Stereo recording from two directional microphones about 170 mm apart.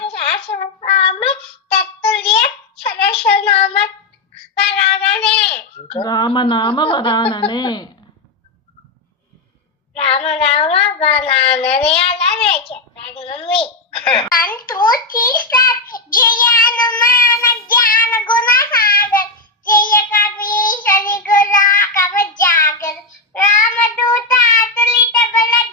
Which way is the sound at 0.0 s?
35° left (ahead or behind).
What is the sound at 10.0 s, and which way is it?
A child's voice, 35° left (ahead or behind).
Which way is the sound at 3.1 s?
35° left (ahead or behind).